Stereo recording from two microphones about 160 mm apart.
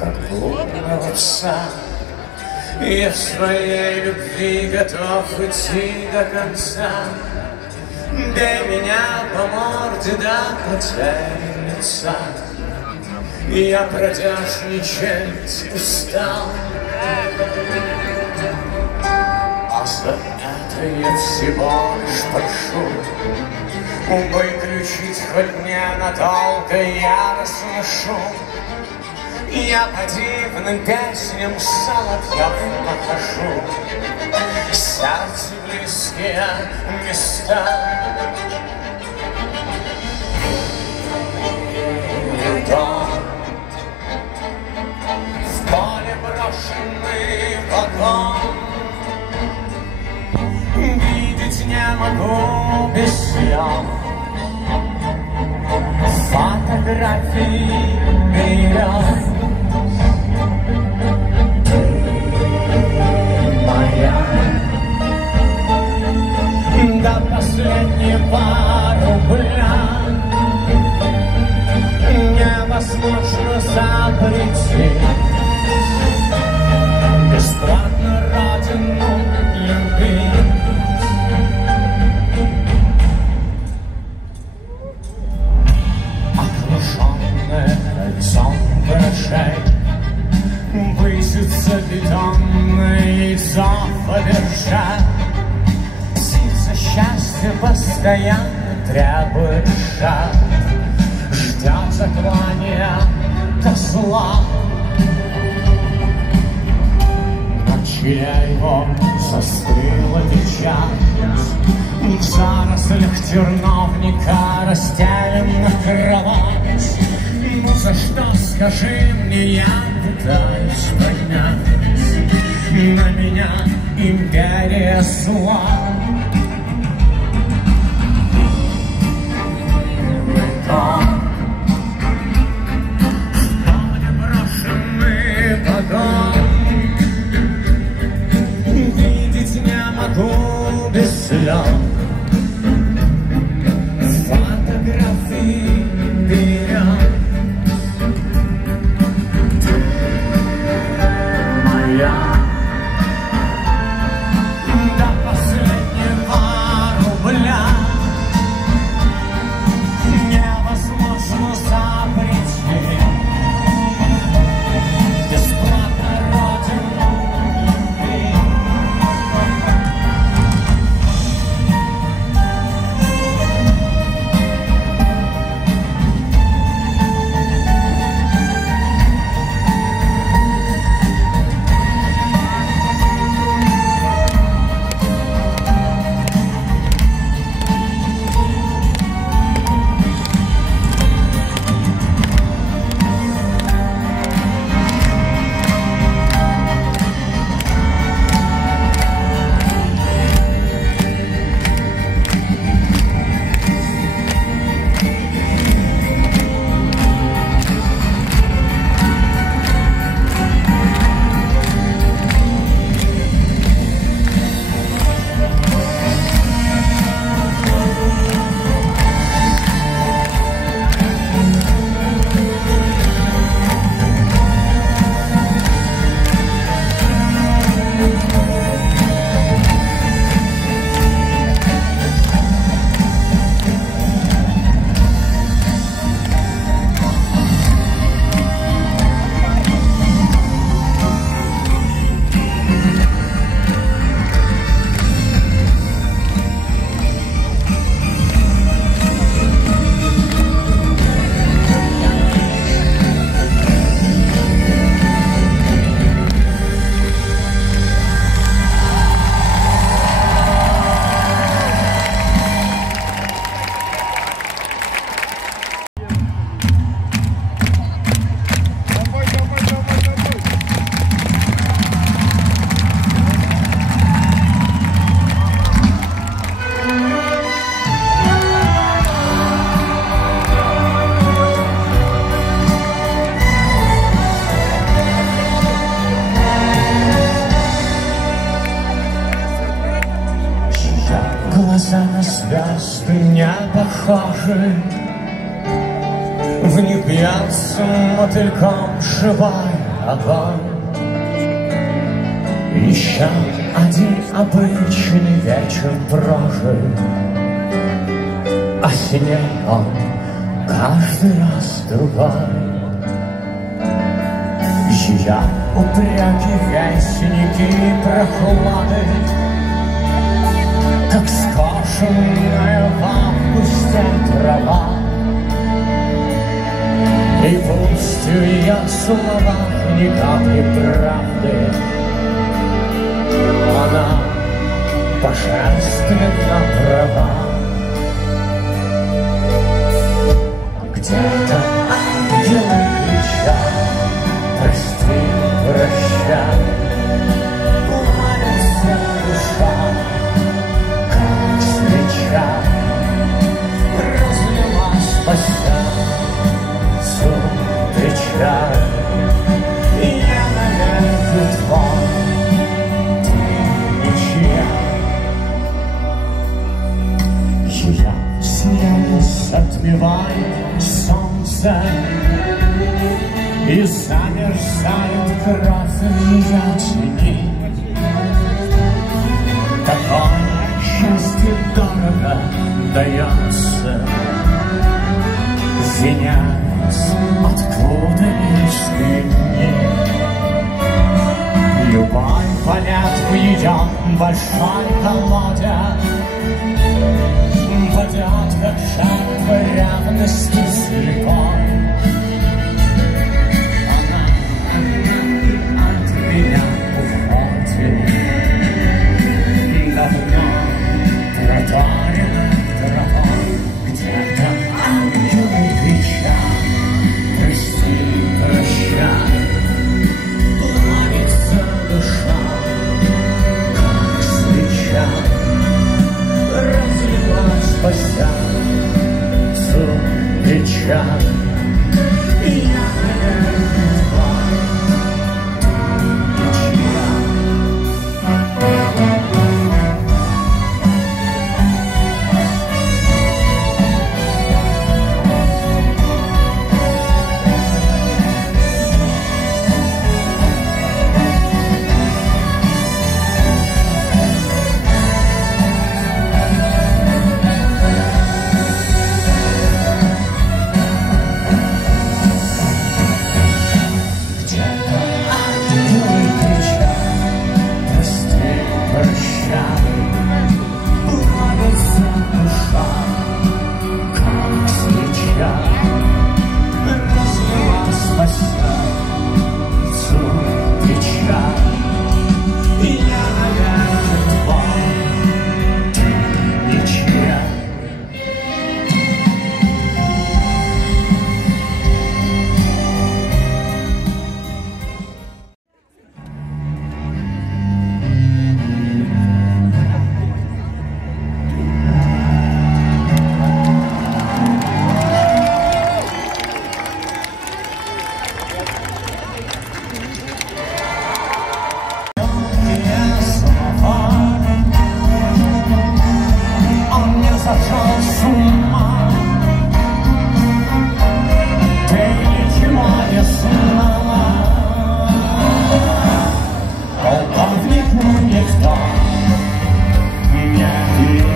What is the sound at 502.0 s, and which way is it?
Music, 5° left (ahead or behind).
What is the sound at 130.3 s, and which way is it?
Music, 10° right (ahead or behind).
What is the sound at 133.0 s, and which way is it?
Music, centre (ahead or behind).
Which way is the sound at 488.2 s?
65° left (ahead or behind).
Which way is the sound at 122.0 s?
90° right.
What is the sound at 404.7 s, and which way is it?
Music, 90° right.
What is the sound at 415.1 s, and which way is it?
Music, 90° right.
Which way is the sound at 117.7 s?
90° right.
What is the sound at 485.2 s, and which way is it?
Music, 70° left (ahead or behind).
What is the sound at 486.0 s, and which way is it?
Music, 65° left (ahead or behind).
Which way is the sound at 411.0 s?
90° right.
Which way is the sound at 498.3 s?
20° left (ahead or behind).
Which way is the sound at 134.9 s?
5° left (ahead or behind).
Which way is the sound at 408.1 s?
90° right.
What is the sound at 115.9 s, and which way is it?
Music, 45° right (ahead or behind).